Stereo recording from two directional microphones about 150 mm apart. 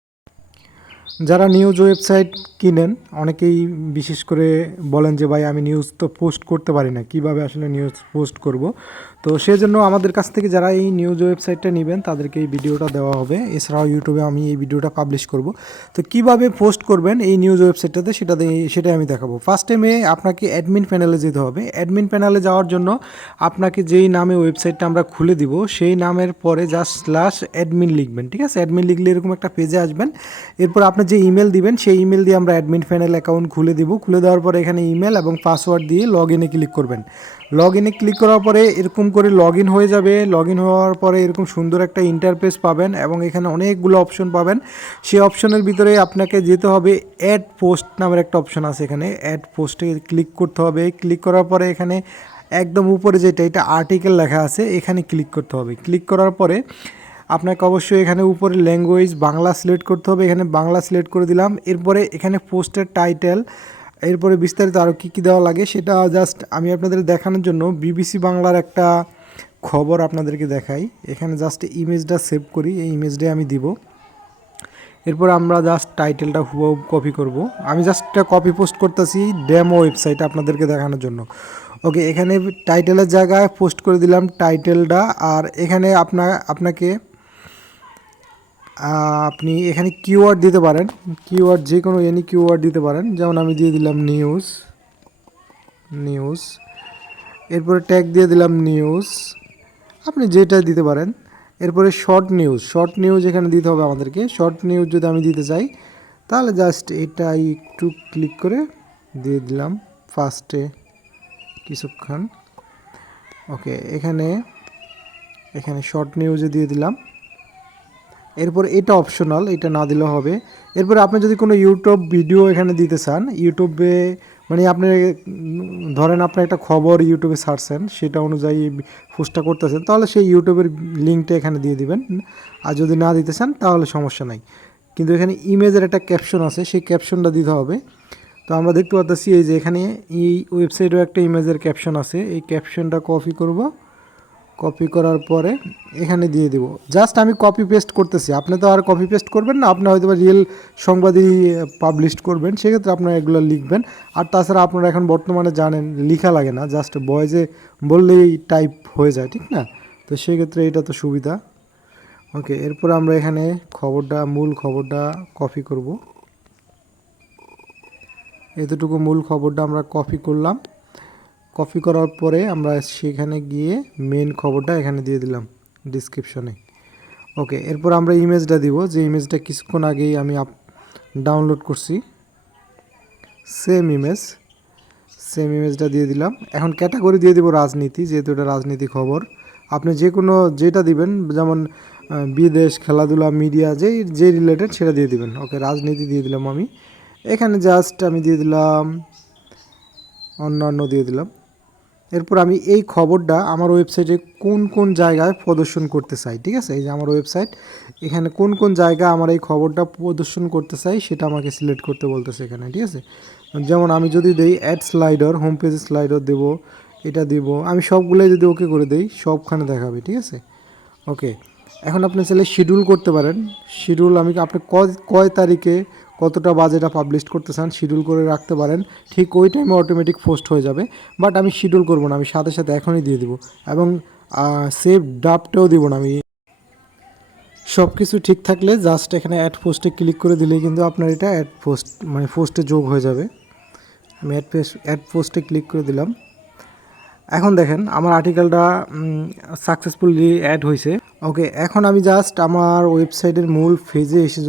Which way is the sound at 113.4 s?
25° right (ahead or behind).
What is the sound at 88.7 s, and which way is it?
Speech, 25° right (ahead or behind).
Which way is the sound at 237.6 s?
40° right (ahead or behind).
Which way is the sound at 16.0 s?
20° right (ahead or behind).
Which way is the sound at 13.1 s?
40° right (ahead or behind).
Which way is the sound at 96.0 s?
20° right (ahead or behind).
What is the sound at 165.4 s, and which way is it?
Speech, 20° right (ahead or behind).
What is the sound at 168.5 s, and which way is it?
Speech, 30° right (ahead or behind).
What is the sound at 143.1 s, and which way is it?
Speech, 40° right (ahead or behind).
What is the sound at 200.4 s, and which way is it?
Speech, 25° right (ahead or behind).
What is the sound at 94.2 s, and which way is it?
Speech, 10° right (ahead or behind).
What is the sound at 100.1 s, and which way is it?
A man's voice, 30° right (ahead or behind).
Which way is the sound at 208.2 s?
20° right (ahead or behind).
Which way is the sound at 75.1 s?
10° right (ahead or behind).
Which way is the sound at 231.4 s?
35° right (ahead or behind).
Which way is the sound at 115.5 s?
25° right (ahead or behind).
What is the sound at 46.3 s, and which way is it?
A man's voice, 15° right (ahead or behind).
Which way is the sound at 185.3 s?
25° right (ahead or behind).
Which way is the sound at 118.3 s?
25° right (ahead or behind).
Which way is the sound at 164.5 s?
30° right (ahead or behind).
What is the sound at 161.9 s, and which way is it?
Speech, 20° right (ahead or behind).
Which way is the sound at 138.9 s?
15° right (ahead or behind).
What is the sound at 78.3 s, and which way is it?
Speech, 35° right (ahead or behind).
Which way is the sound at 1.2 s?
30° right (ahead or behind).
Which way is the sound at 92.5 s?
15° right (ahead or behind).